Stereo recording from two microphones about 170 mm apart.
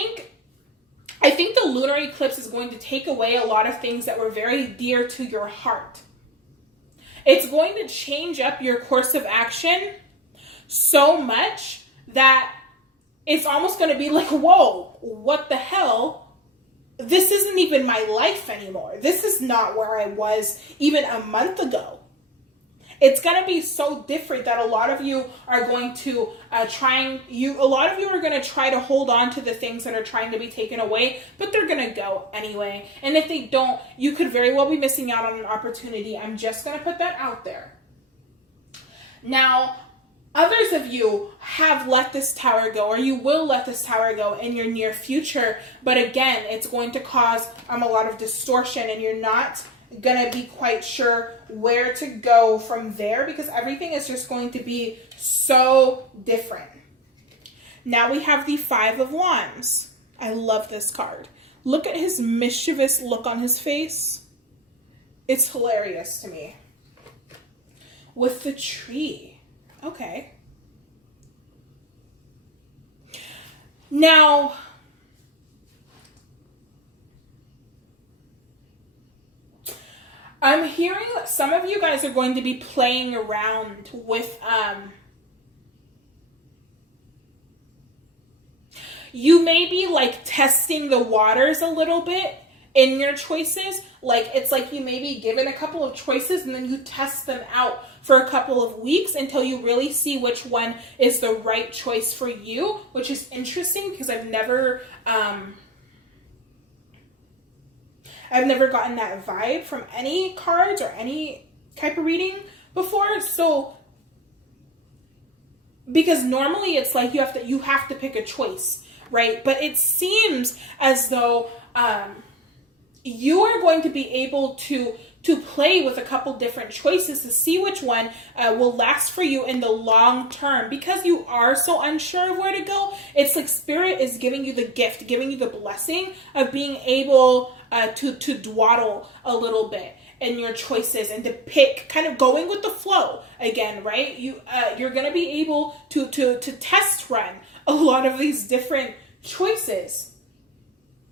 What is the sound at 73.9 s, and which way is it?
Speech, 45° right (ahead or behind).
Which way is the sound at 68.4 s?
45° right (ahead or behind).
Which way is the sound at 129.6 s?
40° right (ahead or behind).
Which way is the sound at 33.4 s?
35° right (ahead or behind).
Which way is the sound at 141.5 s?
45° right (ahead or behind).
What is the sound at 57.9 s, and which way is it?
A woman's voice, 45° right (ahead or behind).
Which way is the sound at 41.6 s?
40° right (ahead or behind).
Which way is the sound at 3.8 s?
40° right (ahead or behind).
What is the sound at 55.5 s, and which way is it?
Speech, 45° right (ahead or behind).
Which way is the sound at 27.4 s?
40° right (ahead or behind).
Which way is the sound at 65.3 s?
40° right (ahead or behind).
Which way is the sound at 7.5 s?
40° right (ahead or behind).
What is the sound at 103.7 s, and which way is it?
A woman's voice, 50° right (ahead or behind).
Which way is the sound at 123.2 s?
40° right (ahead or behind).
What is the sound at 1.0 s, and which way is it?
A woman's voice, 40° right (ahead or behind).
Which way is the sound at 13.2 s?
40° right (ahead or behind).